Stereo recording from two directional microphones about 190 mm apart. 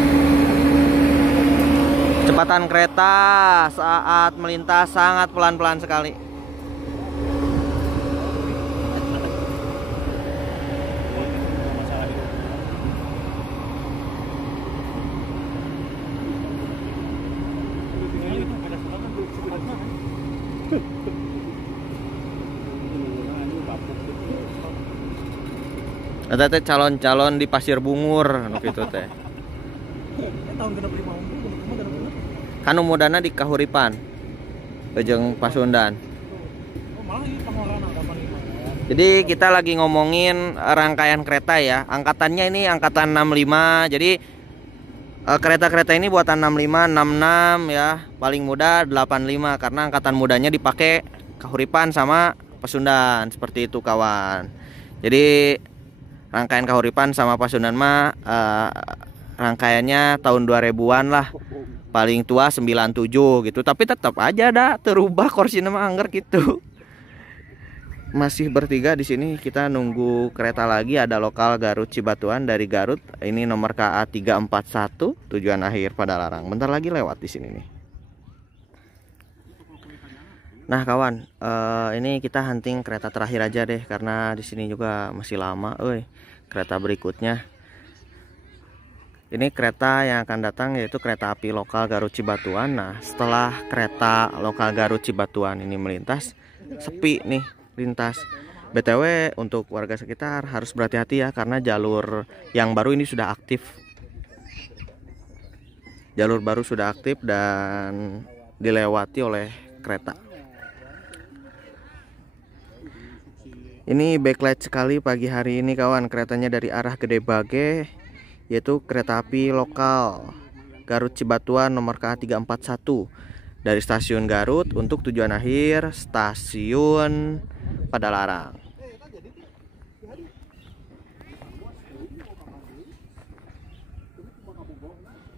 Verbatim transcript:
Kecepatan kereta saat melintas sangat pelan-pelan sekali. Eta teh calon-calon di Pasir Bungur anu kitu teh. Kan umudana di Kahuripan. Jeung Pasundan. Jadi kita lagi ngomongin rangkaian kereta ya. Angkatannya ini angkatan enam puluh lima. Jadi kereta-kereta ini buatan enam puluh lima, enam puluh enam ya. Paling muda delapan puluh lima karena angkatan mudanya dipakai Kahuripan sama Pasundan seperti itu kawan. Jadi rangkaian Kahuripan sama Pasundan mah uh, rangkaiannya tahun dua ribuan lah. Paling tua sembilan puluh tujuh gitu. Tapi tetap aja dah terubah kursinya mah anggar gitu. Masih bertiga di sini kita nunggu kereta lagi. Ada lokal Garut Cibatuan dari Garut. Ini nomor K A tiga empat satu tujuan akhir Padalarang. Bentar lagi lewat di sini nih. Nah kawan, uh, ini kita hunting kereta terakhir aja deh karena di sini juga masih lama. Uy, kereta berikutnya. Ini kereta yang akan datang yaitu kereta api lokal Garut Cibatuan. Nah, setelah kereta lokal Garut Cibatuan ini melintas, sepi nih lintas. B T W untuk warga sekitar harus berhati-hati ya karena jalur yang baru ini sudah aktif. Jalur baru sudah aktif dan dilewati oleh kereta. Ini backlight sekali pagi hari ini kawan, keretanya dari arah Gede Bage yaitu kereta api lokal Garut Cibatuan nomor K A tiga empat satu dari stasiun Garut untuk tujuan akhir stasiun Padalarang.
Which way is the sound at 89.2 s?
10° left (ahead or behind).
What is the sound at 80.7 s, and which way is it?
Speech, 10° left (ahead or behind).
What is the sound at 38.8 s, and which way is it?
Speech, 20° left (ahead or behind).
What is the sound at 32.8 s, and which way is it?
Speech, 10° right (ahead or behind).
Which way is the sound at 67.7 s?
5° right (ahead or behind).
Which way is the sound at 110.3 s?
65° left (ahead or behind).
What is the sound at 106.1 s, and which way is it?
Speech, centre (ahead or behind).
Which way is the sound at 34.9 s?
15° right (ahead or behind).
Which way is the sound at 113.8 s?
5° right (ahead or behind).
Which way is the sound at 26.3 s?
Centre (ahead or behind).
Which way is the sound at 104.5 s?
55° left (ahead or behind).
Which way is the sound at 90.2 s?
10° left (ahead or behind).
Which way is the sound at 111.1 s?
65° left (ahead or behind).